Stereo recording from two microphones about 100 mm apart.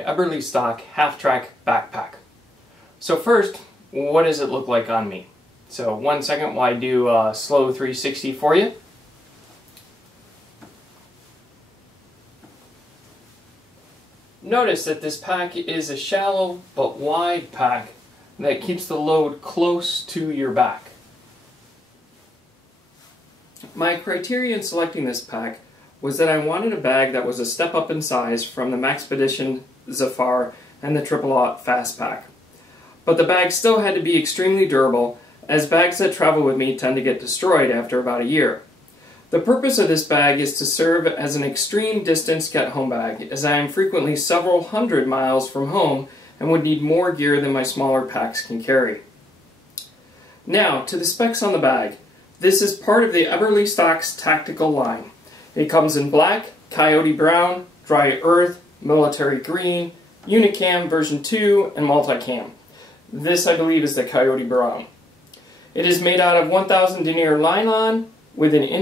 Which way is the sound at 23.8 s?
35° left (ahead or behind).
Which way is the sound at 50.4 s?
35° left (ahead or behind).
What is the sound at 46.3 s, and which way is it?
Speech, 30° left (ahead or behind).